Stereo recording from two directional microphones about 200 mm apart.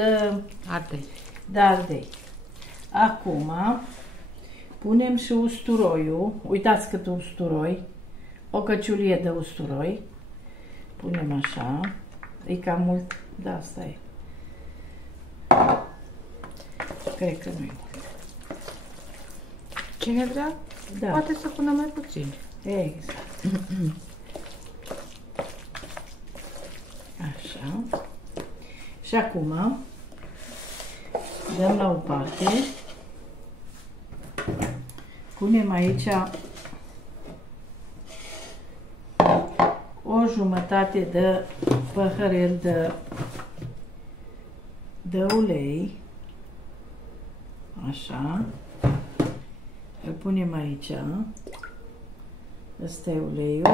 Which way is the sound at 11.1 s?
5° right (ahead or behind).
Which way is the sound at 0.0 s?
Centre (ahead or behind).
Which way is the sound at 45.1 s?
5° left (ahead or behind).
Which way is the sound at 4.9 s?
20° right (ahead or behind).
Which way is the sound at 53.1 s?
20° right (ahead or behind).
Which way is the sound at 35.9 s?
5° right (ahead or behind).